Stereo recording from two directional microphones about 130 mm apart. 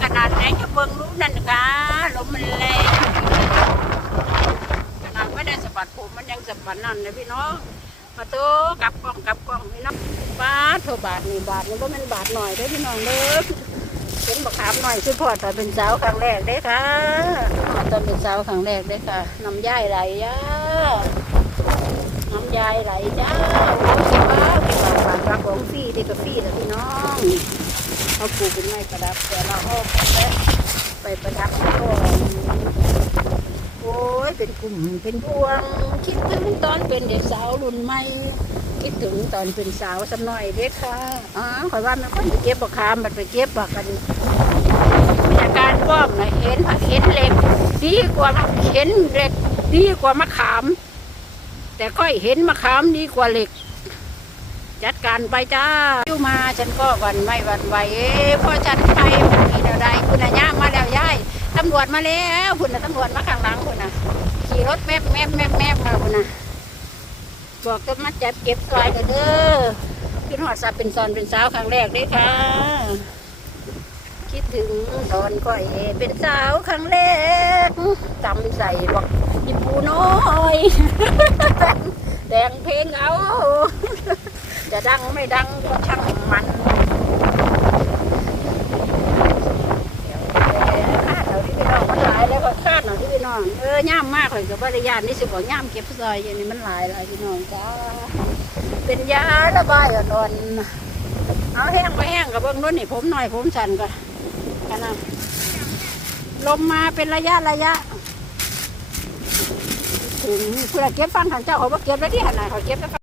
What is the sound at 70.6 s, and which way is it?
Speech, 35° right (ahead or behind).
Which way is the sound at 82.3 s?
35° right (ahead or behind).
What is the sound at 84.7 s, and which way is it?
Speech, 30° right (ahead or behind).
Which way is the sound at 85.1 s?
10° right (ahead or behind).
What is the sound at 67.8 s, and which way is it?
Speech, 10° left (ahead or behind).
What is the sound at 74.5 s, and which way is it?
Speech, 10° right (ahead or behind).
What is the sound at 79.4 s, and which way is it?
Speech, 35° right (ahead or behind).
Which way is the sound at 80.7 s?
10° left (ahead or behind).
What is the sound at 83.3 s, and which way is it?
Speech, 20° right (ahead or behind).